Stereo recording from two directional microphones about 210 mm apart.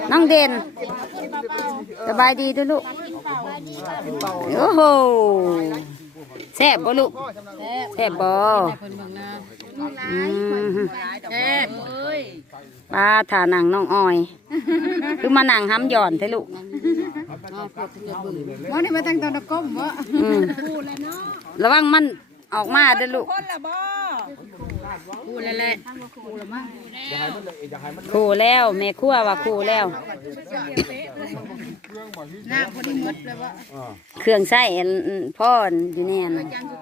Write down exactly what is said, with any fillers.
น้องเด่นสบายดีด้วยลูกโอ้โหแซ่บบ่ลูกแซ่บบ่ป้าถ่านังน้องอ้อยคือมานังห้ำหย่อนเถอะลูกว่านี่มาตั้งตอนก้มวะระวังมันออกมาเด้อลูกคู่แล้วแหละคู่แล้วแม่ขั้วว่าคู่แล้วเครื่องใส่พ่ออยู่เนี่ย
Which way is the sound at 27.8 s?
30° left (ahead or behind).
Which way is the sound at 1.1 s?
25° right (ahead or behind).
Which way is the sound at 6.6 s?
35° left (ahead or behind).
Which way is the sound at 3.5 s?
20° left (ahead or behind).